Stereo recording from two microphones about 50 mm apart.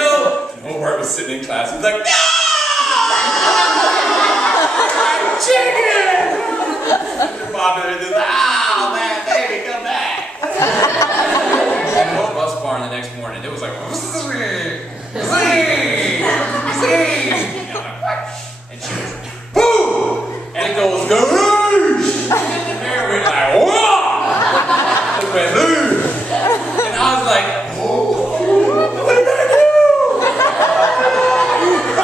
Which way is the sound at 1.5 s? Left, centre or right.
Centre.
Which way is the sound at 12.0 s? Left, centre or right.
Centre.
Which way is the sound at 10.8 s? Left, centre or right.
Left.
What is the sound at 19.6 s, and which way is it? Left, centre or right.
Gasp, centre.